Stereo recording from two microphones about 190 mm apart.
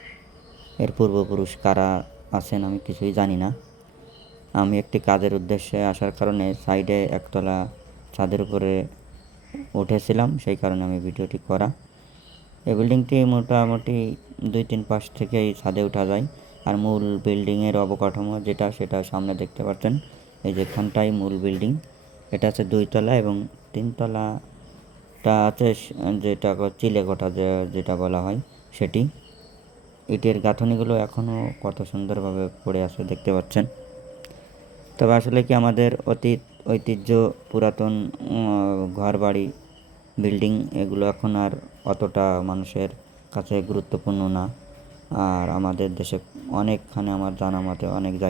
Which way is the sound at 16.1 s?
35° right (ahead or behind).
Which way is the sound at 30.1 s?
35° right (ahead or behind).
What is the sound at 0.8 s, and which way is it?
Speech, 35° right (ahead or behind).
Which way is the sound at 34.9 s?
40° right (ahead or behind).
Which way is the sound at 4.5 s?
35° right (ahead or behind).